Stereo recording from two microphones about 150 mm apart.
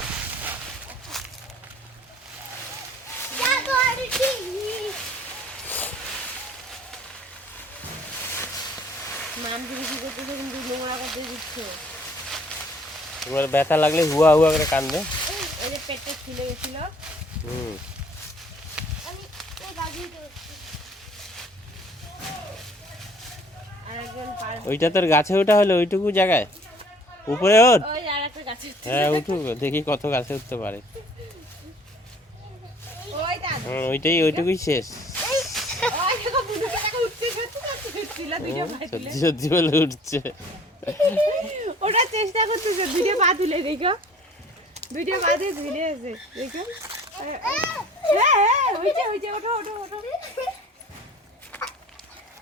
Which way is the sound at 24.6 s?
20° left (ahead or behind).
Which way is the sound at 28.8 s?
15° left (ahead or behind).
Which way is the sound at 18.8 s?
Centre (ahead or behind).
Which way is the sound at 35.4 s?
Centre (ahead or behind).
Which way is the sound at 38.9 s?
20° left (ahead or behind).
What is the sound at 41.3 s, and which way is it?
Speech, 50° right (ahead or behind).